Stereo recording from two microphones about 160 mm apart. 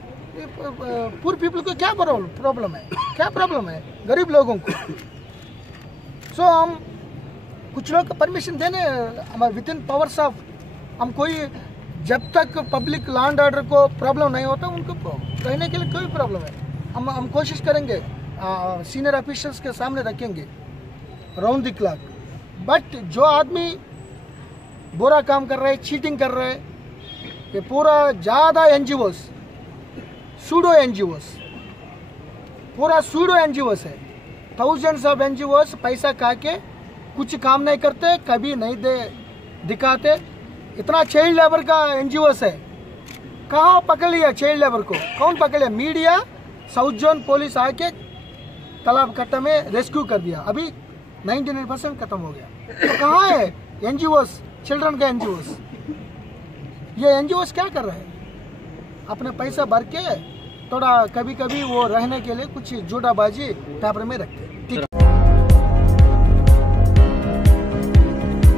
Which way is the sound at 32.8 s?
5° right (ahead or behind).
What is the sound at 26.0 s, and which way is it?
Speech, 5° right (ahead or behind).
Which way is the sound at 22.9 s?
5° right (ahead or behind).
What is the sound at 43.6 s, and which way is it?
Speech, 10° right (ahead or behind).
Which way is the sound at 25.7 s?
30° right (ahead or behind).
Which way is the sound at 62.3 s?
10° right (ahead or behind).